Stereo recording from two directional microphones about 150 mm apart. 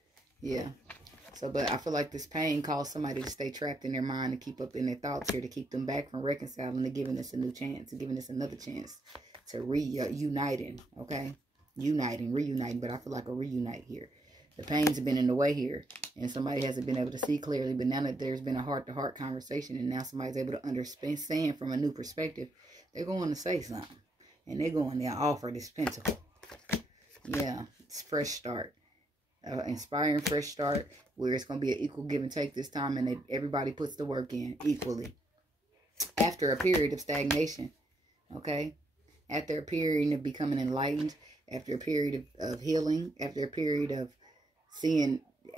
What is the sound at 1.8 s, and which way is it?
Speech, 25° right (ahead or behind).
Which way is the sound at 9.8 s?
25° right (ahead or behind).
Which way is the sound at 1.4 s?
35° right (ahead or behind).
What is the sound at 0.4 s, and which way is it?
Speech, 25° right (ahead or behind).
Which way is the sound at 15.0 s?
30° right (ahead or behind).